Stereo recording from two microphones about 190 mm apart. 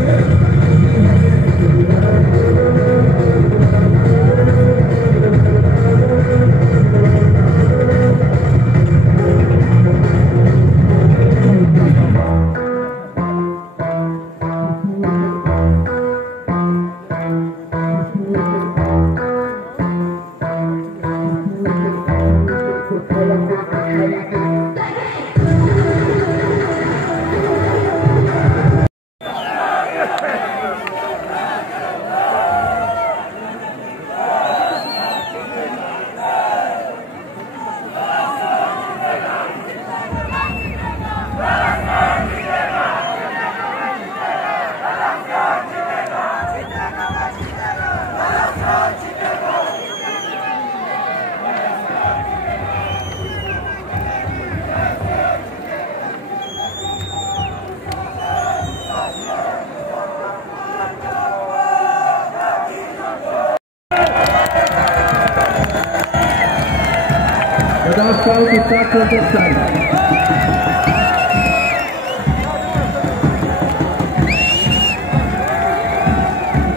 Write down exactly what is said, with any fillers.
Without foul, the tackle this time.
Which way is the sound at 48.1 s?
25° left (ahead or behind).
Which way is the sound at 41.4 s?
5° left (ahead or behind).